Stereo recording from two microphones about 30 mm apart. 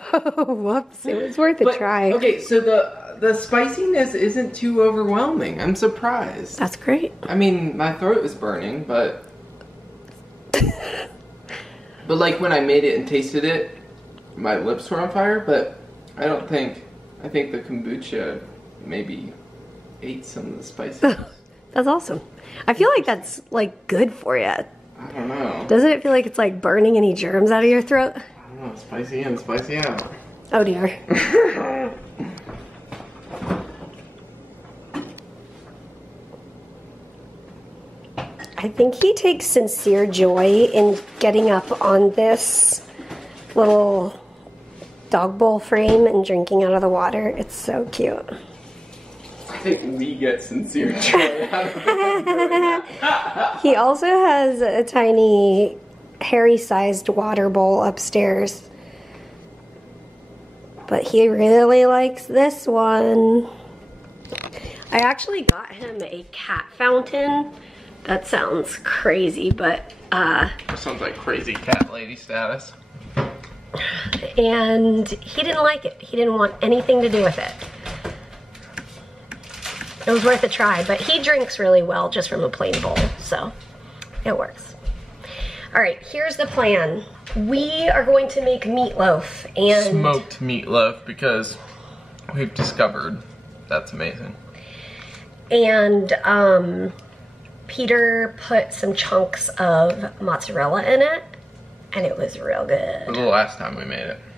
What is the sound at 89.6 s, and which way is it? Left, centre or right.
Speech, centre.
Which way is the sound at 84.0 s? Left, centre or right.
Centre.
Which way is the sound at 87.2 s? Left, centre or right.
Centre.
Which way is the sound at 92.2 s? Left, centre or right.
Centre.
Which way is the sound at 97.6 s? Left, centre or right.
Centre.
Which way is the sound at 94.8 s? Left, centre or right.
Centre.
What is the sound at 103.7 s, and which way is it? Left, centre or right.
Speech, centre.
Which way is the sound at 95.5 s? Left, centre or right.
Centre.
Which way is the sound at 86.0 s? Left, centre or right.
Right.